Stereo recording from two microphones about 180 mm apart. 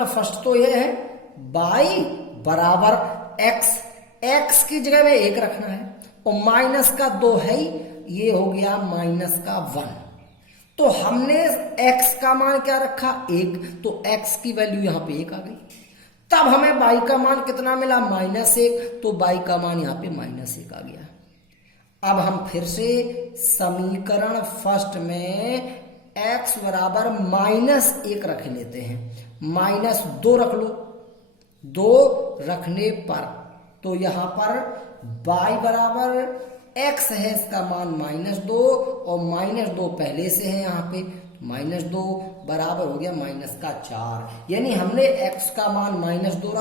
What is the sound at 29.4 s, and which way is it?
A woman's voice, 55° left (ahead or behind).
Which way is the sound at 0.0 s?
50° left (ahead or behind).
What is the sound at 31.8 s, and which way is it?
A woman's voice, 55° left (ahead or behind).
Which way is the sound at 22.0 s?
55° left (ahead or behind).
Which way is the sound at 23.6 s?
55° left (ahead or behind).